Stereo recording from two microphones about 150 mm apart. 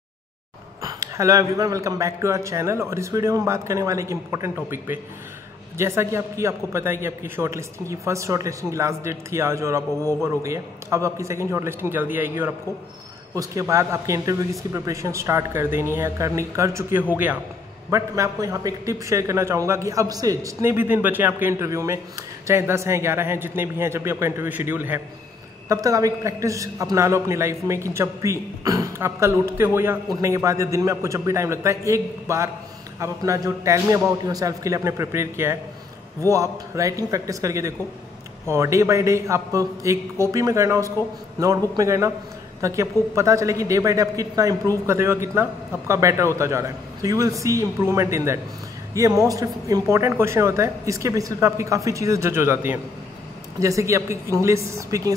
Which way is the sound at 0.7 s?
25° right (ahead or behind).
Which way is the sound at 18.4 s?
25° right (ahead or behind).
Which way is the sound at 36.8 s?
20° right (ahead or behind).